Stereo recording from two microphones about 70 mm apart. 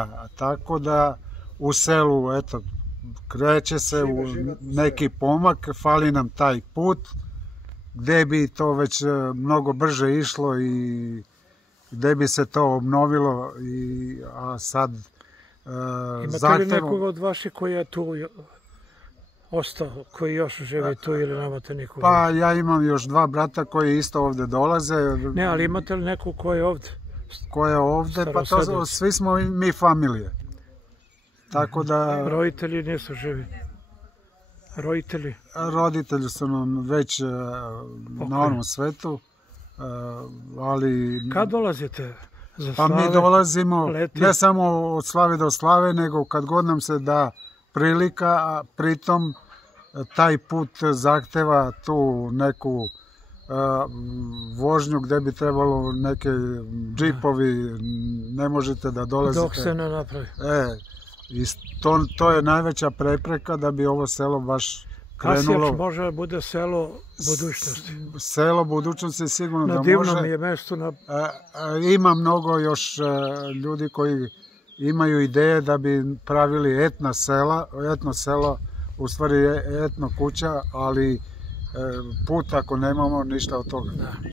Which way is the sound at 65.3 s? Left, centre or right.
Left.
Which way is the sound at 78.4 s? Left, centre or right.
Centre.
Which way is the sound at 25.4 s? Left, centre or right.
Right.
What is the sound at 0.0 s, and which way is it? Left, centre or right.
Speech, centre.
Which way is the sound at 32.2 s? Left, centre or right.
Left.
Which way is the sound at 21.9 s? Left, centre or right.
Centre.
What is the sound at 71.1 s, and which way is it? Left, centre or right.
Speech, centre.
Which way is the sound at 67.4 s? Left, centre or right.
Left.